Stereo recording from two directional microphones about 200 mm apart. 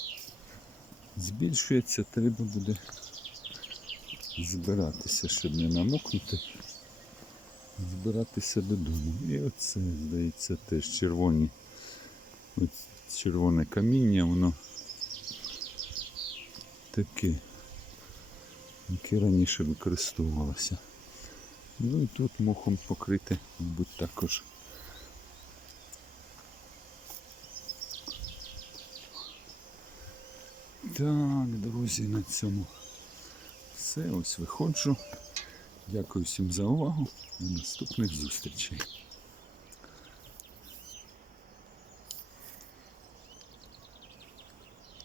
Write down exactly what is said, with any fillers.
збільшується, треба буде збиратися, щоб не намокнути, збиратися додому. І оце, здається, теж червоні, ось червоне каміння, воно таке, яке раніше використовувалося. Ну і тут мохом покрите, мабуть, також. Так, друзі, на цьому все. Ось виходжу. Дякую всім за увагу. До наступних зустрічей.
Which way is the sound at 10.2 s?
15° left (ahead or behind).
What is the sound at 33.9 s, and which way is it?
Speech, 5° left (ahead or behind).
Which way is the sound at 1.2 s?
20° left (ahead or behind).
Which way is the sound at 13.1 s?
35° left (ahead or behind).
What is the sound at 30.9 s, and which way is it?
Speech, 5° left (ahead or behind).